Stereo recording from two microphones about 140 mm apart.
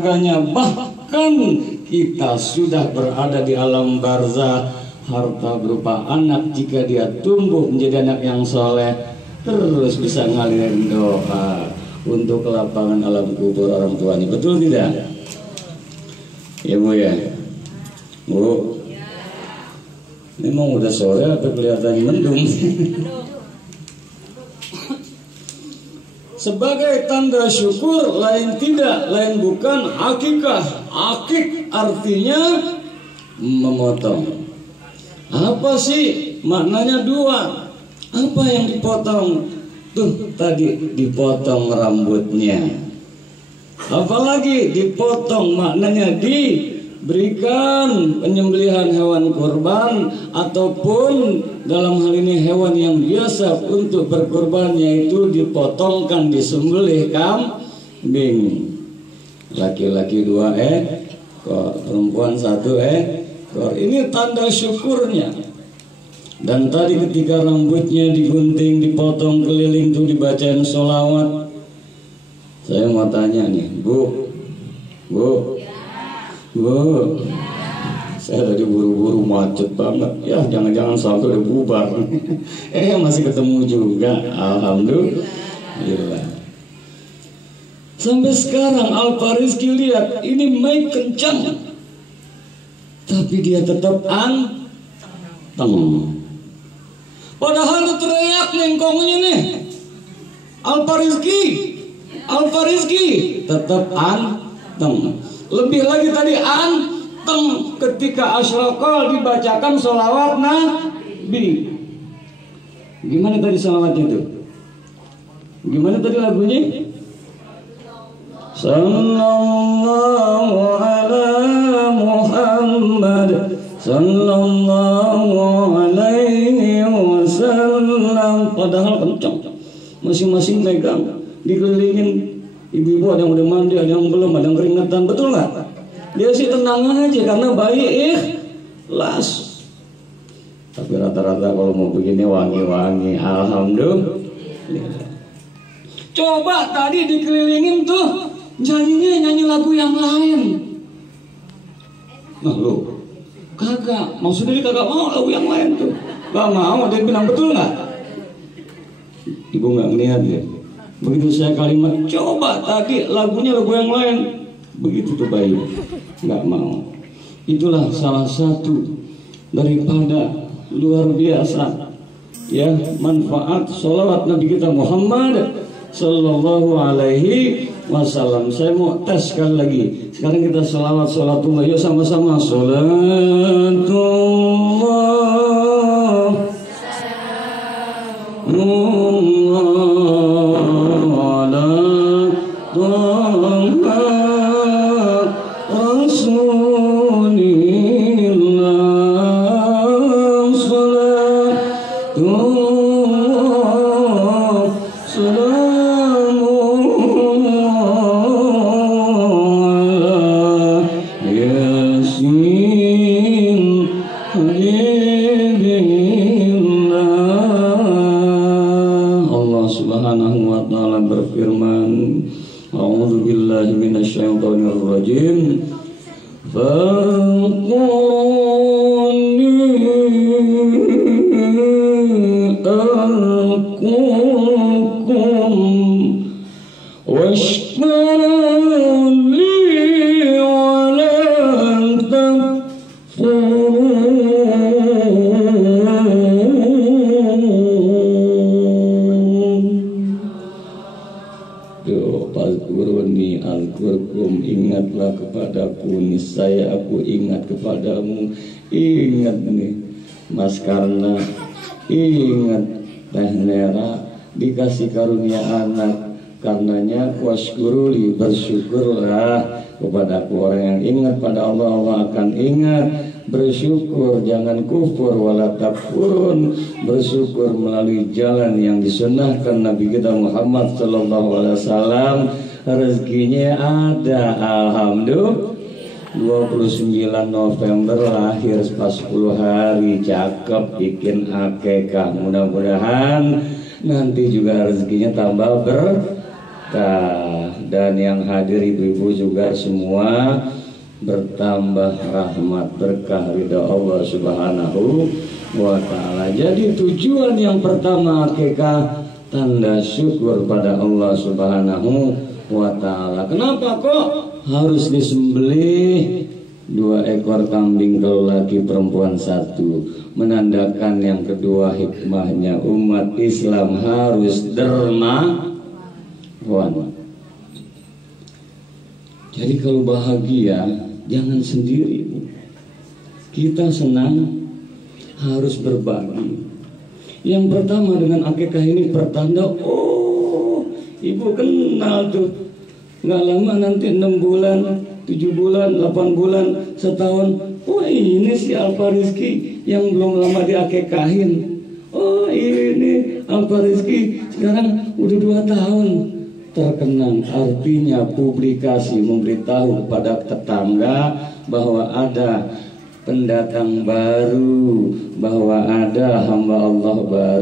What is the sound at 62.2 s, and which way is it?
A man's voice, 35° left (ahead or behind).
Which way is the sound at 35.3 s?
25° left (ahead or behind).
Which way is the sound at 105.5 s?
30° left (ahead or behind).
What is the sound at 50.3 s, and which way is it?
A man's voice, 30° left (ahead or behind).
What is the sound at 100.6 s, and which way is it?
A man's voice, 35° left (ahead or behind).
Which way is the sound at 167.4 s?
25° left (ahead or behind).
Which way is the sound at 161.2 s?
20° left (ahead or behind).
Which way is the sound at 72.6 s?
35° left (ahead or behind).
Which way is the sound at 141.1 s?
20° left (ahead or behind).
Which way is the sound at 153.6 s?
30° left (ahead or behind).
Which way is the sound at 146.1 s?
20° left (ahead or behind).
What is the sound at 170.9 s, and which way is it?
A man's voice, 30° left (ahead or behind).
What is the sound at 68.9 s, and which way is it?
A man's voice, 35° left (ahead or behind).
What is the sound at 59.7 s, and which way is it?
A man's voice, 35° left (ahead or behind).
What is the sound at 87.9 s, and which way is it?
A woman's voice, 35° left (ahead or behind).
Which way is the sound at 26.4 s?
20° left (ahead or behind).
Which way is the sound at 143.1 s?
20° left (ahead or behind).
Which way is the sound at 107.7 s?
25° left (ahead or behind).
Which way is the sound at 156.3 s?
30° left (ahead or behind).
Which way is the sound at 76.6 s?
30° left (ahead or behind).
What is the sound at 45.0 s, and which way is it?
A man's voice, 10° right (ahead or behind).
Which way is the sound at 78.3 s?
35° left (ahead or behind).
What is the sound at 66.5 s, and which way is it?
A man's voice, 40° left (ahead or behind).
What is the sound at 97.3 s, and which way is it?
A man's voice, 35° left (ahead or behind).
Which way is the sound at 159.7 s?
30° left (ahead or behind).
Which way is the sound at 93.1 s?
35° left (ahead or behind).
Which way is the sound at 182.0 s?
35° left (ahead or behind).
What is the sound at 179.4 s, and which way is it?
A man's voice, 25° left (ahead or behind).